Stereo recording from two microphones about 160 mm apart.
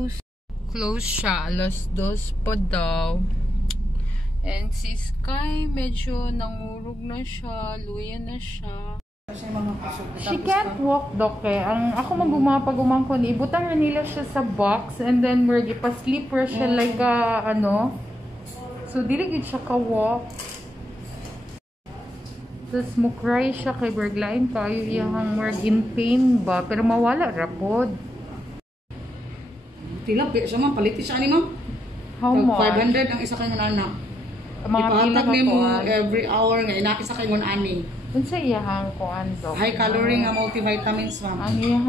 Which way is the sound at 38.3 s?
Centre (ahead or behind).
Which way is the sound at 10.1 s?
10° right (ahead or behind).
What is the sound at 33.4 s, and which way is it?
Speech, 90° right.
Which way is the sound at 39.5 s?
85° right.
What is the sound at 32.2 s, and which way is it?
A woman's voice, centre (ahead or behind).